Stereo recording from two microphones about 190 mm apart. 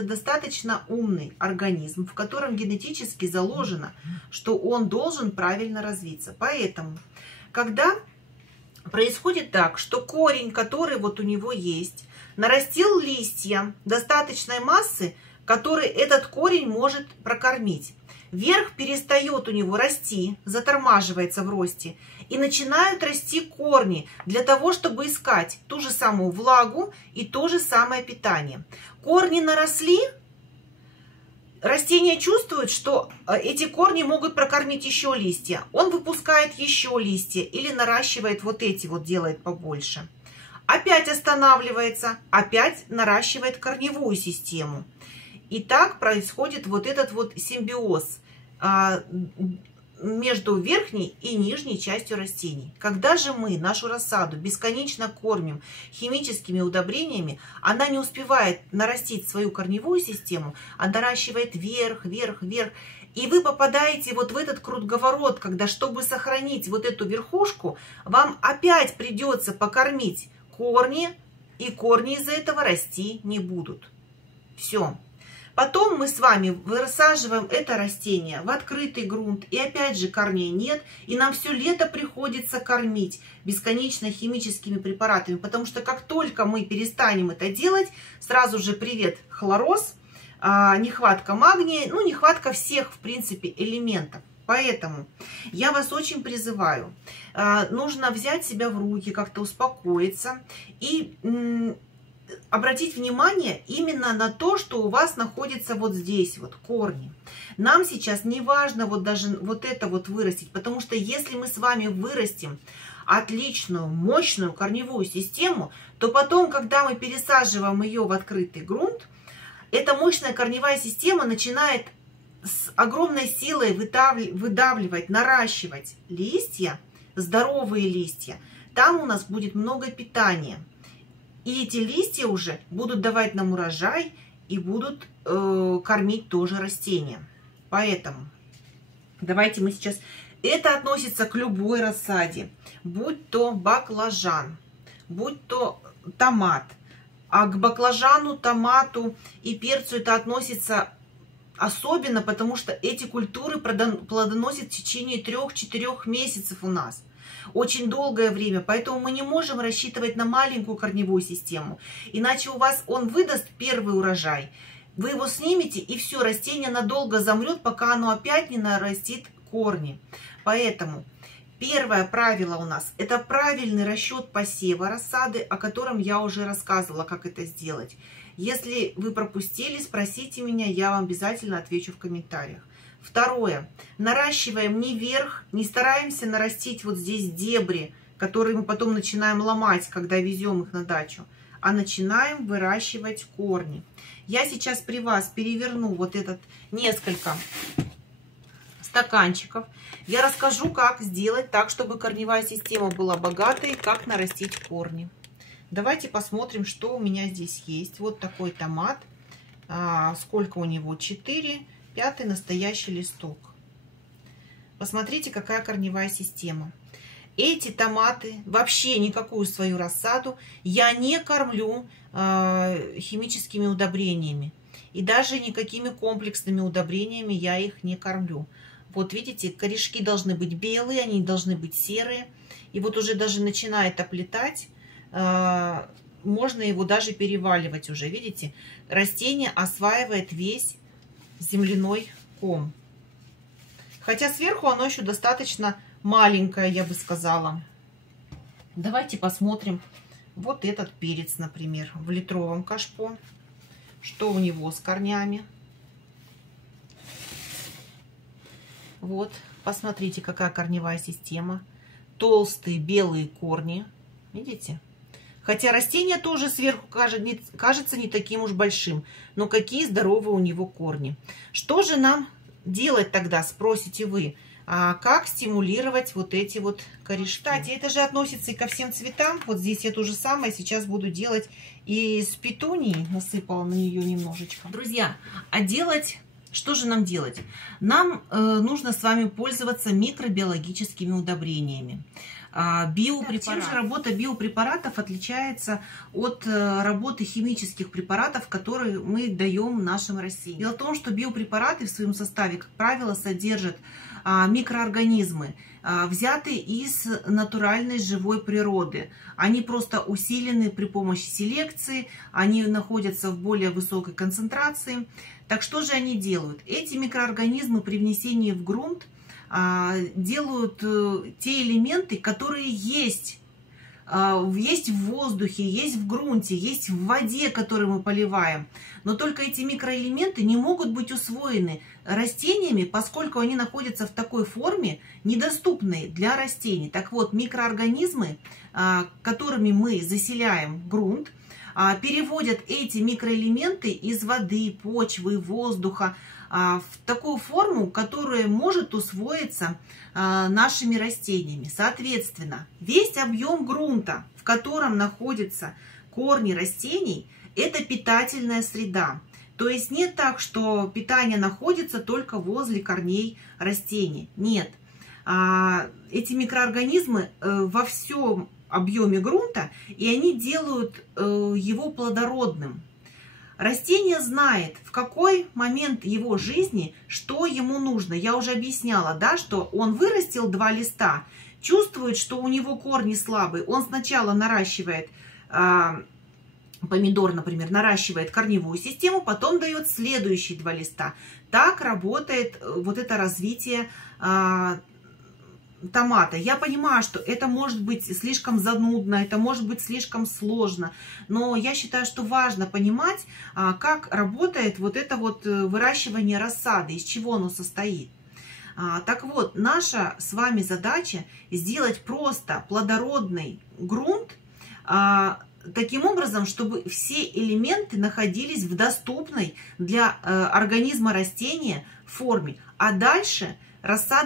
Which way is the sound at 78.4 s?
10° right (ahead or behind).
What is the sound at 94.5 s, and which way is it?
Speech, 5° right (ahead or behind).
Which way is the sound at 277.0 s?
30° right (ahead or behind).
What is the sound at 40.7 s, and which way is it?
Speech, 10° right (ahead or behind).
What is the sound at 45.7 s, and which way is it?
Speech, 10° right (ahead or behind).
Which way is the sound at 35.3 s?
10° right (ahead or behind).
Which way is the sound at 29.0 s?
10° right (ahead or behind).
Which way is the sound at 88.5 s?
10° right (ahead or behind).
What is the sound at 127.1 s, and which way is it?
A woman's voice, 5° right (ahead or behind).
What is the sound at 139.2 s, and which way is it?
A woman's voice, 5° right (ahead or behind).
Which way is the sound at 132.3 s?
10° right (ahead or behind).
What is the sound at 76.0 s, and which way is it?
Speech, 10° right (ahead or behind).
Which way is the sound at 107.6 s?
10° right (ahead or behind).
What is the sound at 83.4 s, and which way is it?
Speech, 10° right (ahead or behind).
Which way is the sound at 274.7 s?
30° right (ahead or behind).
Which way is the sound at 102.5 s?
10° right (ahead or behind).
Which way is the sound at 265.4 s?
30° right (ahead or behind).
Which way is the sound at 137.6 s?
5° right (ahead or behind).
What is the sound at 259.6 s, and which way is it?
A woman's voice, 25° right (ahead or behind).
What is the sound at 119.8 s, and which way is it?
A woman's voice, 10° right (ahead or behind).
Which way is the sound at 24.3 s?
10° right (ahead or behind).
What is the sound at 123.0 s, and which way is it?
A woman's voice, 10° right (ahead or behind).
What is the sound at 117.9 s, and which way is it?
A woman's voice, 10° right (ahead or behind).